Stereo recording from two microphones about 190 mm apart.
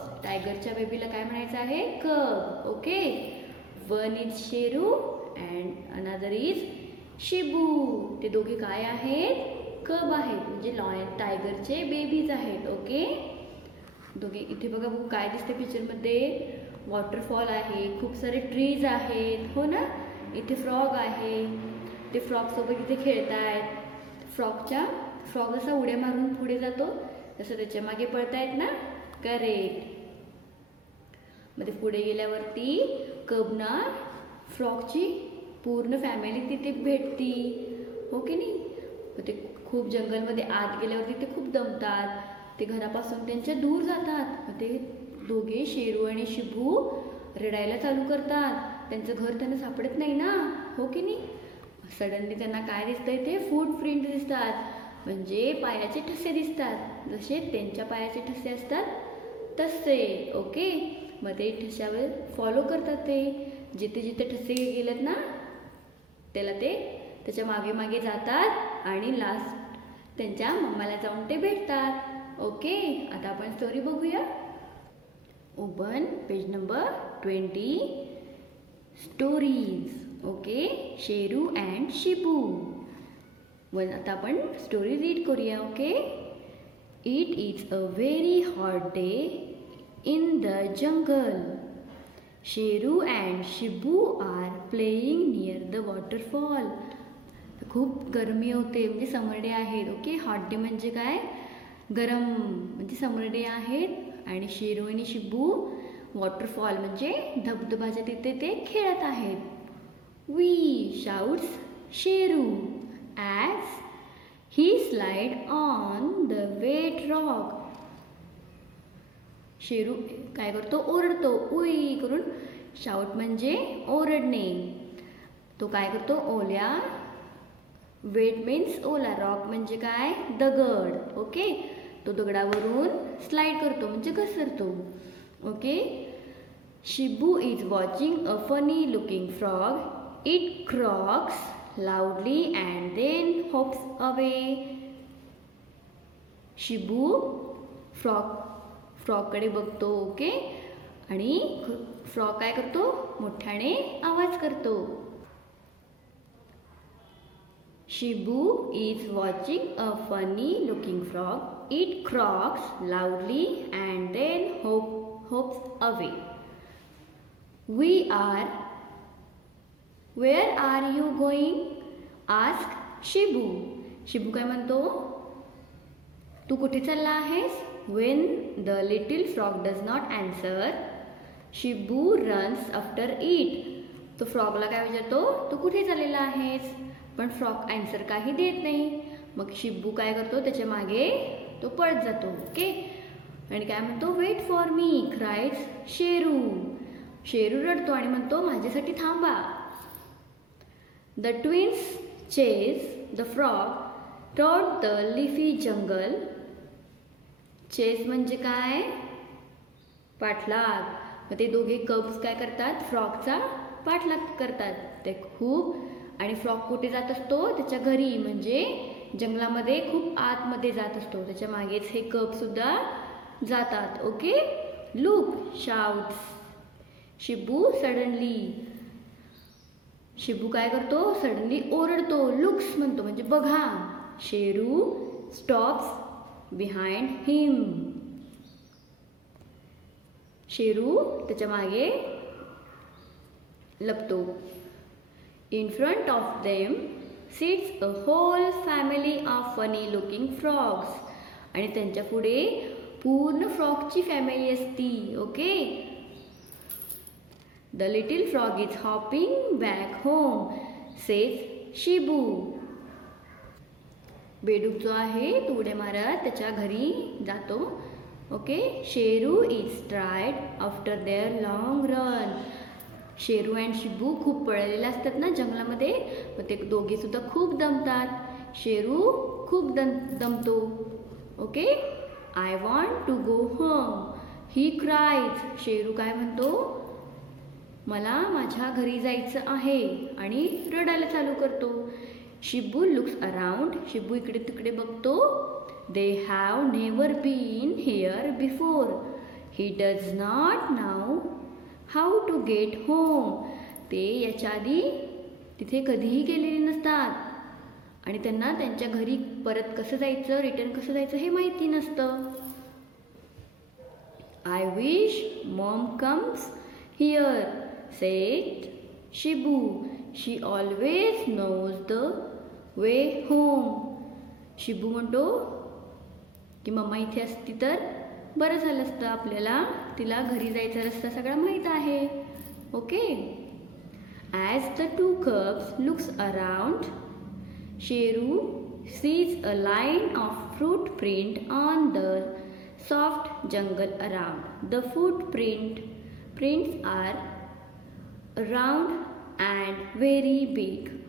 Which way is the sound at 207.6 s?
55° right (ahead or behind).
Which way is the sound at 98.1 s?
55° right (ahead or behind).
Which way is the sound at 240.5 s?
55° right (ahead or behind).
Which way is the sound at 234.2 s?
60° right (ahead or behind).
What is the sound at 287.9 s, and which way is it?
A woman's voice, 55° right (ahead or behind).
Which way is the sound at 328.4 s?
55° right (ahead or behind).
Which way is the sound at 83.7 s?
55° right (ahead or behind).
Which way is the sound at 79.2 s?
60° right (ahead or behind).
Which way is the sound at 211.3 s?
60° right (ahead or behind).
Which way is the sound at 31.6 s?
50° right (ahead or behind).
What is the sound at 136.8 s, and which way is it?
A woman's voice, 55° right (ahead or behind).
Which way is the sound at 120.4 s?
55° right (ahead or behind).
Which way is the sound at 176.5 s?
55° right (ahead or behind).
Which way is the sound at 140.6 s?
55° right (ahead or behind).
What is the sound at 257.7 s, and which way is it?
A woman's voice, 60° right (ahead or behind).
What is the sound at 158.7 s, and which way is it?
A woman's voice, 55° right (ahead or behind).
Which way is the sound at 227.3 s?
55° right (ahead or behind).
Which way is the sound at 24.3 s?
50° right (ahead or behind).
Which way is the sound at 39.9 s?
50° right (ahead or behind).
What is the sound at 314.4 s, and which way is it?
Speech, 55° right (ahead or behind).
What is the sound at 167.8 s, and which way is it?
A woman's voice, 55° right (ahead or behind).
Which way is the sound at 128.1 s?
55° right (ahead or behind).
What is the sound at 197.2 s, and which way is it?
A woman's voice, 55° right (ahead or behind).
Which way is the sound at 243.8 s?
55° right (ahead or behind).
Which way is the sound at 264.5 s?
60° right (ahead or behind).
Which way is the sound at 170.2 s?
55° right (ahead or behind).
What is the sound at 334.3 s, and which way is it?
A woman's voice, 55° right (ahead or behind).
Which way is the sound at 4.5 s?
60° right (ahead or behind).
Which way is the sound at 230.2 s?
55° right (ahead or behind).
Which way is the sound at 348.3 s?
55° right (ahead or behind).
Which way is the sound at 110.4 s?
55° right (ahead or behind).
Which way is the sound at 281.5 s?
60° right (ahead or behind).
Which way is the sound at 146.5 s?
55° right (ahead or behind).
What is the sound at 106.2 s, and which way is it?
A woman's voice, 55° right (ahead or behind).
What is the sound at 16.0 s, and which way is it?
A woman's voice, 50° right (ahead or behind).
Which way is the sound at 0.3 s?
50° right (ahead or behind).